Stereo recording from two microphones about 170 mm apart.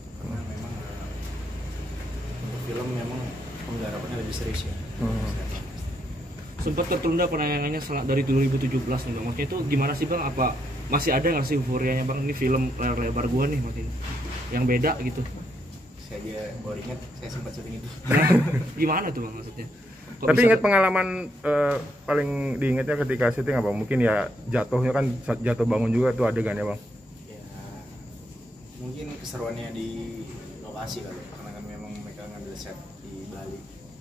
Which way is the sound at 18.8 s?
55° right (ahead or behind).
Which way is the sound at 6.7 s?
60° right (ahead or behind).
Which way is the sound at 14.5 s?
60° right (ahead or behind).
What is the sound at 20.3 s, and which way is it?
Speech, 10° right (ahead or behind).